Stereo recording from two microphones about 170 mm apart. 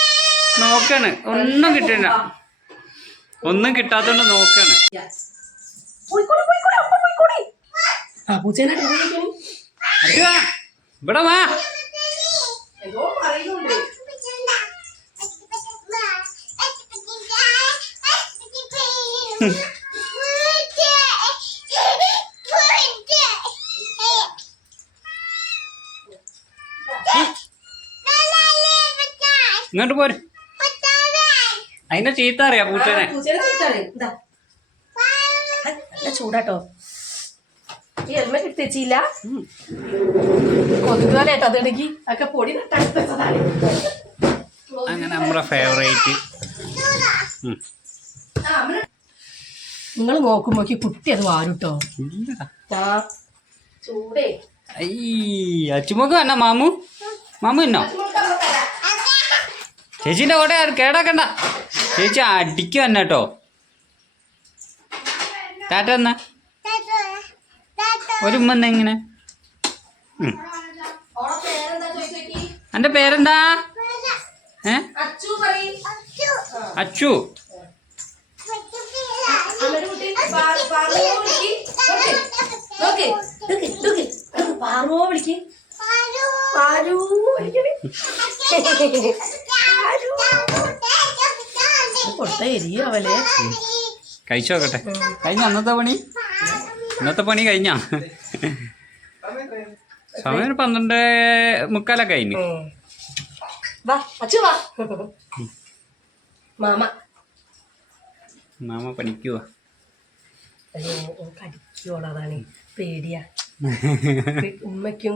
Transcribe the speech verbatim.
നോക്കാണ്, ഒന്നും കിട്ടില്ല, ഒന്നും കിട്ടാത്തോണ്ട് നോക്കാണ്. ഇവിടെ വാ, ഇങ്ങോട്ട് പോര്. അതിനെ ചീത്ത അറിയാ പൂച്ചനെ. ചൂടാട്ടോ, ഈ ഹെൽമെറ്റ് എടുത്ത് വെച്ചില്ല, കൊതുകുകളായിട്ടോ അതെടുക്കി ഒക്കെ പൊടി നട്ടടുത്തതാണ്. അങ്ങനെ നമ്മുടെ ഫേവറേറ്റ്. നിങ്ങൾ നോക്കുമ്പോക്ക് കുട്ടി അത് വാരുട്ടോ. ചൂടേ അച്ചുമക്ക് തന്നെ മാമു മാമു എന്നോ ചേച്ചിന്റെ കൂടെ കേടാക്കണ്ട, ചേച്ചി അടിക്കും തന്നെ കേട്ടോ. ടാറ്റ എന്നാ ഒരു ഉമ്മ എങ്ങനെ? എന്റെ പേരെന്താ? ഏ അച്ചു. കഴിച്ചു നോക്കട്ടെ. കഴിഞ്ഞ അന്നത്തെ പണി, ഇന്നത്തെ പണി കഴിഞ്ഞ സമയം പന്ത്രണ്ട് മുക്കാലൊക്കെ കഴിഞ്ഞു. Mama mama പണിക്കുവാ. അയ്യോ കടിക്കോളതാണ് പേടിയാ ഉമ്മയ്ക്കും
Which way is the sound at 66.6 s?
5° right (ahead or behind).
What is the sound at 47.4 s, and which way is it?
Speech, 5° right (ahead or behind).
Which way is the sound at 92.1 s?
10° left (ahead or behind).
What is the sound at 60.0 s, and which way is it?
Speech, centre (ahead or behind).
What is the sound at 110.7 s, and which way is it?
Speech, 5° right (ahead or behind).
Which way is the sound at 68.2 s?
5° right (ahead or behind).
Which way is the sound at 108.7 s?
5° right (ahead or behind).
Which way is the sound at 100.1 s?
Centre (ahead or behind).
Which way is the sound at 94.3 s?
Centre (ahead or behind).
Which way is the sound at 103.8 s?
Centre (ahead or behind).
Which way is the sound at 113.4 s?
15° right (ahead or behind).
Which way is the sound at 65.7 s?
5° right (ahead or behind).